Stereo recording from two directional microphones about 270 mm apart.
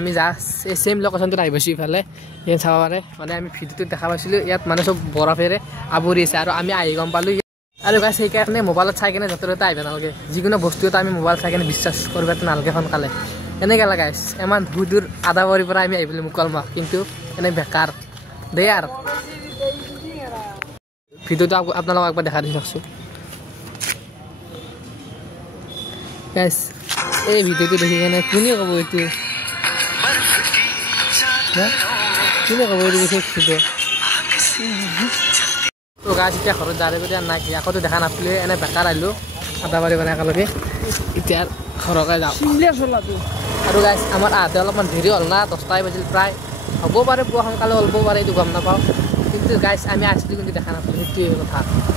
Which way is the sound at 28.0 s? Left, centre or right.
Centre.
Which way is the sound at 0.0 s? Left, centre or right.
Centre.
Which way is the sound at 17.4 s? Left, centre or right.
Centre.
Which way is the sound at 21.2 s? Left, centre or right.
Centre.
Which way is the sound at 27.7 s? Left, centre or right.
Centre.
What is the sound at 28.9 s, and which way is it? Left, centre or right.
Music, centre.